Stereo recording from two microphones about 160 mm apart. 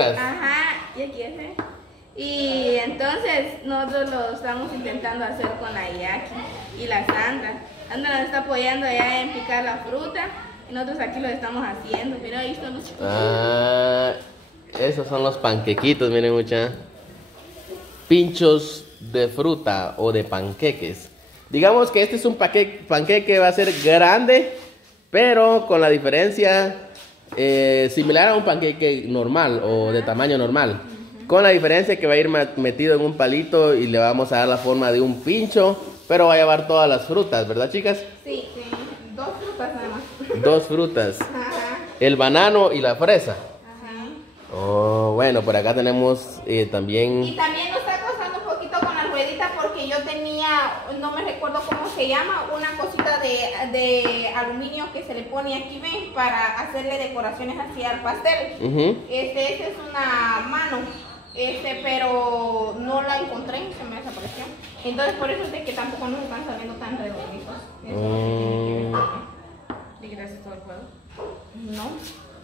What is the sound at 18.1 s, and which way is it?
A man's voice, centre (ahead or behind).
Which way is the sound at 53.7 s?
20° left (ahead or behind).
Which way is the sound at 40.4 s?
10° left (ahead or behind).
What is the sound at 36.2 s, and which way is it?
Speech, 15° left (ahead or behind).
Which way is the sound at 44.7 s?
10° left (ahead or behind).